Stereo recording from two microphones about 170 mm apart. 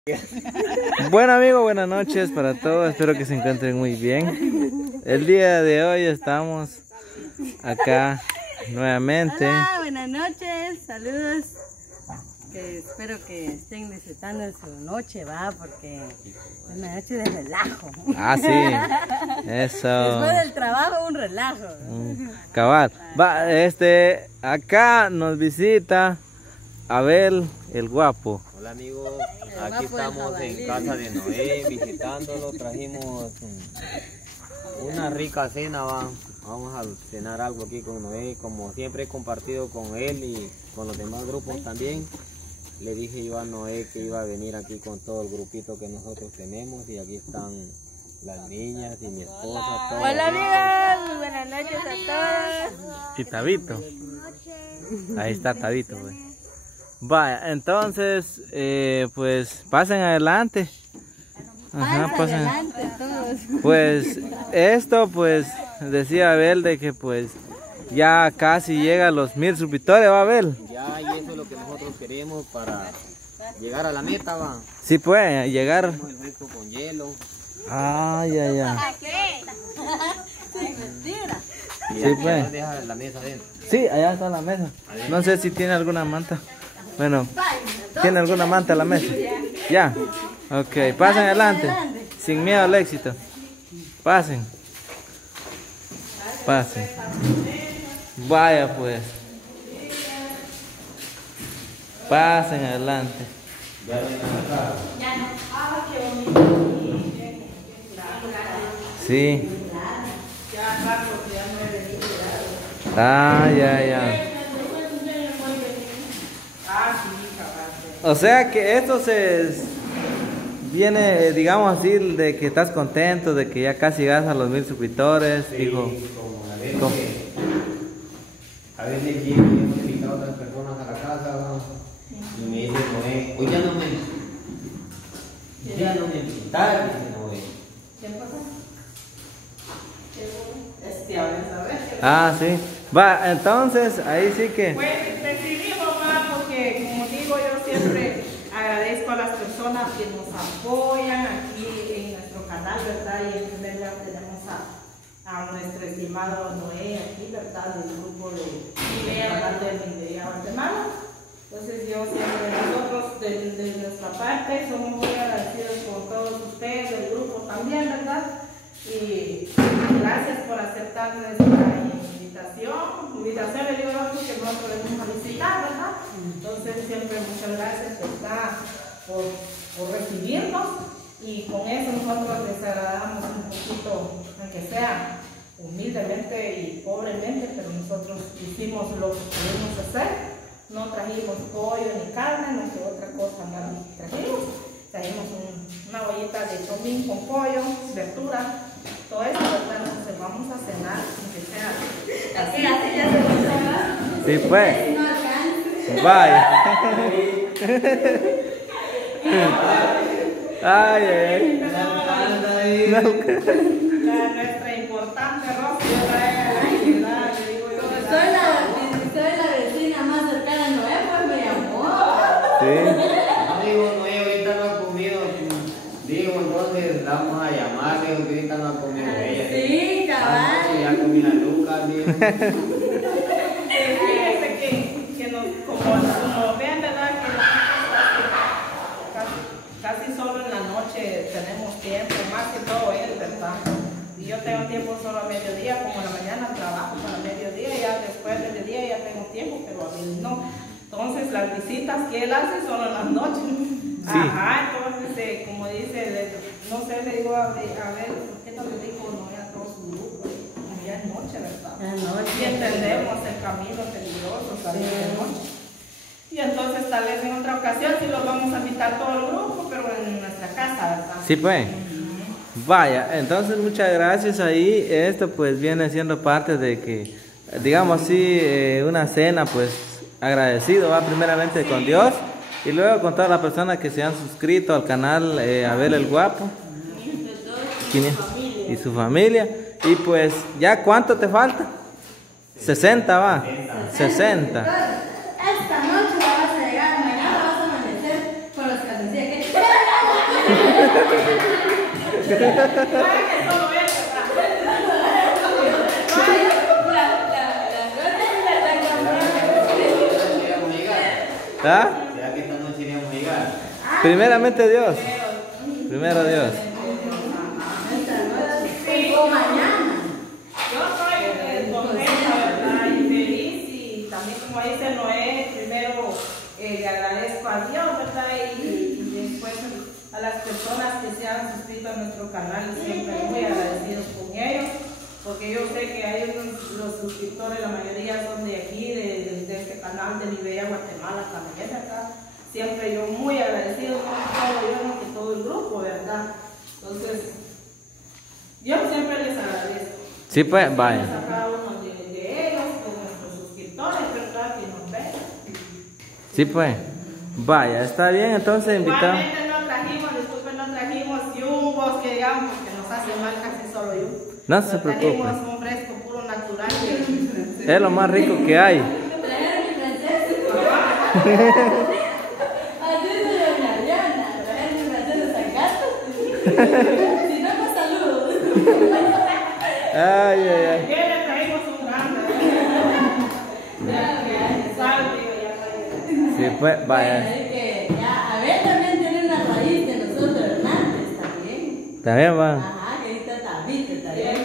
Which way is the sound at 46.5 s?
20° right (ahead or behind).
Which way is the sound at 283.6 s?
Centre (ahead or behind).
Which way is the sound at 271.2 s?
10° right (ahead or behind).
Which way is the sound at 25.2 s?
15° right (ahead or behind).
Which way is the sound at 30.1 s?
90° left.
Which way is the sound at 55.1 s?
10° right (ahead or behind).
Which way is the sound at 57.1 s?
15° right (ahead or behind).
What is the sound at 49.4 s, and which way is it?
Speech, 30° left (ahead or behind).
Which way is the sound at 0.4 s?
Centre (ahead or behind).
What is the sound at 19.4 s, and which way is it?
Speech, 5° left (ahead or behind).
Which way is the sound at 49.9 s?
5° right (ahead or behind).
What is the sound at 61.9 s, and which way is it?
Speech, centre (ahead or behind).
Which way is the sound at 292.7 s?
Centre (ahead or behind).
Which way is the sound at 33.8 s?
80° left.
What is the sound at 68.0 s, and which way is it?
Speech, 10° left (ahead or behind).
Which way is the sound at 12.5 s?
5° right (ahead or behind).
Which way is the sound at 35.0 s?
5° right (ahead or behind).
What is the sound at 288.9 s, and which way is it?
A man's voice, 5° right (ahead or behind).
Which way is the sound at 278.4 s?
10° right (ahead or behind).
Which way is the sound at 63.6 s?
10° right (ahead or behind).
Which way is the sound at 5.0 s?
10° left (ahead or behind).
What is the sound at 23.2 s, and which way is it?
Speech, 10° right (ahead or behind).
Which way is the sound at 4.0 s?
10° right (ahead or behind).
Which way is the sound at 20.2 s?
15° right (ahead or behind).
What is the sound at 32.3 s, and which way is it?
Speech, centre (ahead or behind).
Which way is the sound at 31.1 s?
Centre (ahead or behind).